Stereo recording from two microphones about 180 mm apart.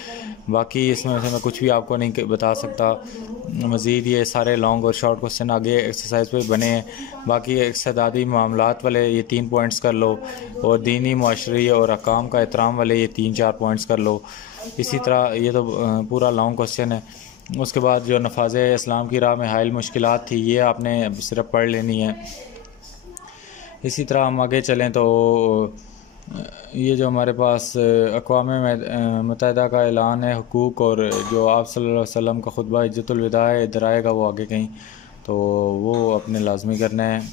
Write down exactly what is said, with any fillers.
बाकी इसमें से मैं कुछ भी आपको नहीं बता सकता। मज़ीद ये सारे लॉन्ग और शॉर्ट क्वेश्चन आगे एक्सरसाइज पे बने हैं। बाकी इक़्तिसादी मामलात वाले ये तीन पॉइंट्स कर लो और दीनी मुआशरी और अहकाम का एहतराम वाले ये तीन चार पॉइंट्स कर लो। इसी तरह ये तो पूरा लॉन्ग क्वेश्चन है। उसके बाद जो नफाज़े इस्लाम की राह में हाइल मुश्किलात थी ये आपने सिर्फ पढ़ लेनी है। इसी तरह हम आगे चलें तो ये जो हमारे पास अक़वाम मुत्तहिदा का ऐलान है हुकूक और जो आप सल्लल्लाहु अलैहि वसल्लम का खुतबा हिज्जतुल विदा इधर आएगा वो आगे कहीं, तो वो अपने लाजमी करना है।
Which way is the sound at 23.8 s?
45° left (ahead or behind).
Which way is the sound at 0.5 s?
55° left (ahead or behind).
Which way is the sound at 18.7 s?
45° left (ahead or behind).